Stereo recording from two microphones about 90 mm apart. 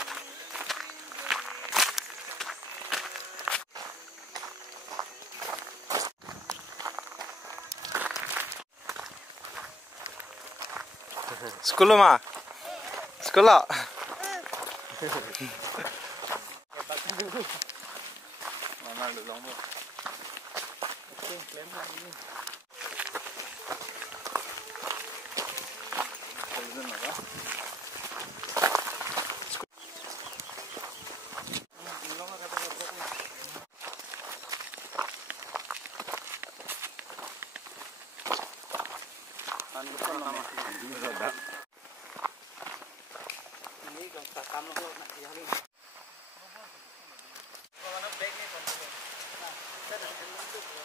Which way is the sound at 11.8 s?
Centre (ahead or behind).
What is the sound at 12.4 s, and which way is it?
Walk, centre (ahead or behind).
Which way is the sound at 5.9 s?
40° right (ahead or behind).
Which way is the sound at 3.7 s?
45° right (ahead or behind).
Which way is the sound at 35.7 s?
25° right (ahead or behind).